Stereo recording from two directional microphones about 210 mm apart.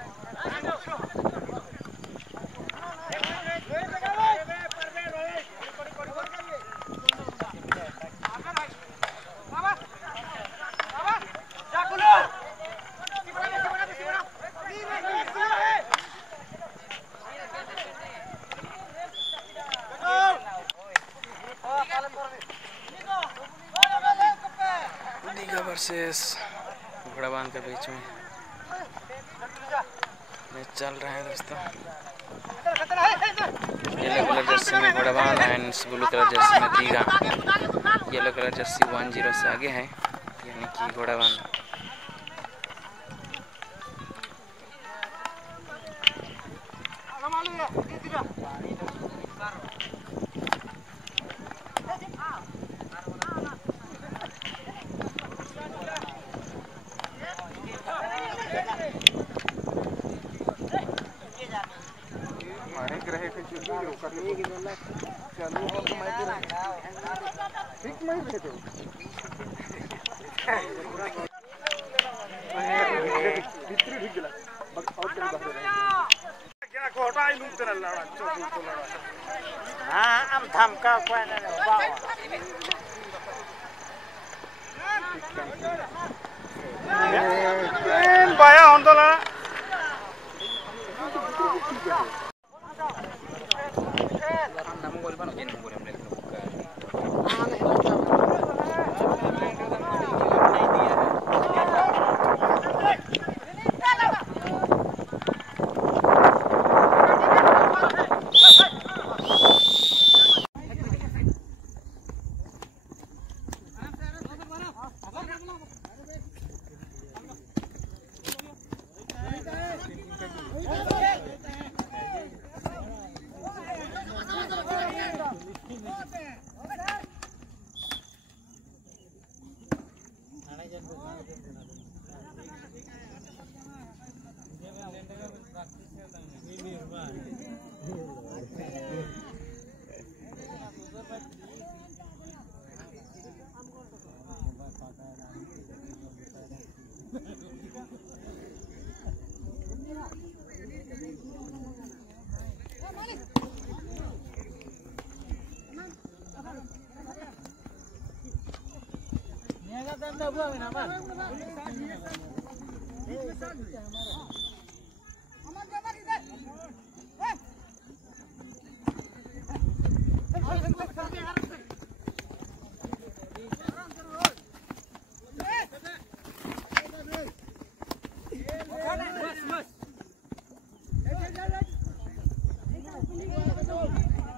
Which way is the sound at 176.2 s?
5° left (ahead or behind).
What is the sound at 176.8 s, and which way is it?
Run, 5° right (ahead or behind).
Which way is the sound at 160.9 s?
20° right (ahead or behind).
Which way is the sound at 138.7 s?
35° left (ahead or behind).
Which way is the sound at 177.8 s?
Centre (ahead or behind).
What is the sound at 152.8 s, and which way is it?
Chop, 25° left (ahead or behind).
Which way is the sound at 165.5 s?
Centre (ahead or behind).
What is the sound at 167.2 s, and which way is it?
Livestock, centre (ahead or behind).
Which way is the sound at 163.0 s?
Centre (ahead or behind).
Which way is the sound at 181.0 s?
10° right (ahead or behind).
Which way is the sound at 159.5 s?
5° left (ahead or behind).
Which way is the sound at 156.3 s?
Centre (ahead or behind).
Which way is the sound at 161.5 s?
Centre (ahead or behind).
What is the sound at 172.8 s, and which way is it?
Clip-clop, 5° left (ahead or behind).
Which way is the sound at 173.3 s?
Centre (ahead or behind).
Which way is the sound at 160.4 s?
10° left (ahead or behind).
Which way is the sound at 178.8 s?
10° left (ahead or behind).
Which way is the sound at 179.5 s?
Centre (ahead or behind).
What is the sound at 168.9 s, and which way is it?
Horse, centre (ahead or behind).